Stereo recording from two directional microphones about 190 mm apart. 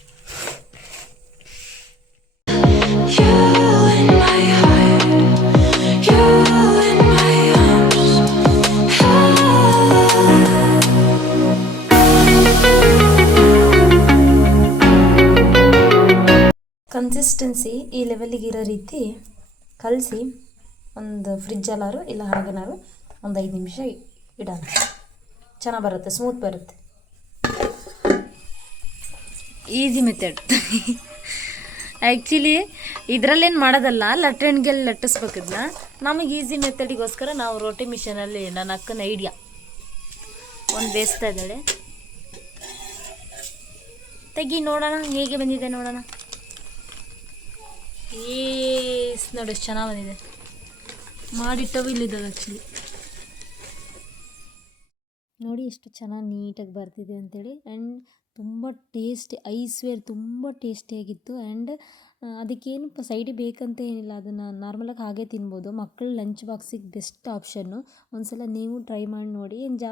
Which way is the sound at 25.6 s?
5° right (ahead or behind).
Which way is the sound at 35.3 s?
Centre (ahead or behind).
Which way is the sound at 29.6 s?
10° right (ahead or behind).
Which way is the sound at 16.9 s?
Centre (ahead or behind).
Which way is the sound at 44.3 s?
15° right (ahead or behind).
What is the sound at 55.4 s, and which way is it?
A woman's voice, 25° left (ahead or behind).